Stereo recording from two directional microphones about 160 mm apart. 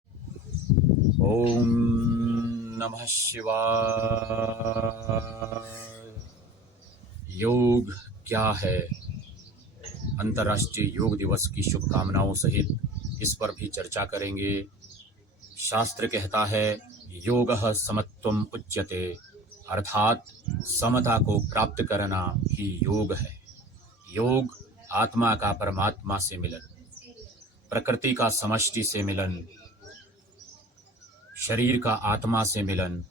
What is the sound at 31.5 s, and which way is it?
Speech, 15° right (ahead or behind).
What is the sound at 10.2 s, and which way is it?
Mantra, 15° right (ahead or behind).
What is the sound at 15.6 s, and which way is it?
Mantra, 15° right (ahead or behind).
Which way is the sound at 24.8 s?
15° right (ahead or behind).